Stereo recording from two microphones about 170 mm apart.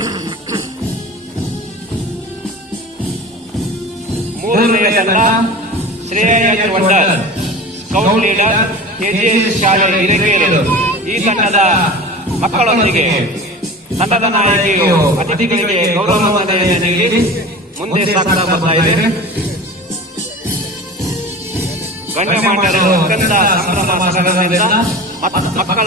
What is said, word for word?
ಮೂರನೆಯ ತಂಡ Shreyas wonder scout leader kgs ಶಾಲೆ ಹಿರೇಕೆರೂರು. ಈ ತಂಡದ ಮಕ್ಕಳೊಂದಿಗೆ ತಂಡದ ನಾಯಕಿಯು ಅತಿಥಿಗಳಿಗೆ ಗೌರವ ವಂದನೆಯನ್ನು ನೀಡಿ ಮುಂದೆ ಸಾಗ್ತಾ ಬರ್ತಾ ಇದೆ. ಗಣ್ಯಮಾನ್ಯರು ಅತ್ಯಂತ ಸಂಭ್ರಮ ಸಡಗರದಿಂದ ಮಕ್ಕಳ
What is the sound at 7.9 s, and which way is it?
A man's voice, 45° right (ahead or behind).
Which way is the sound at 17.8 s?
40° right (ahead or behind).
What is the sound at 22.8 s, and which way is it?
A man's voice, 55° right (ahead or behind).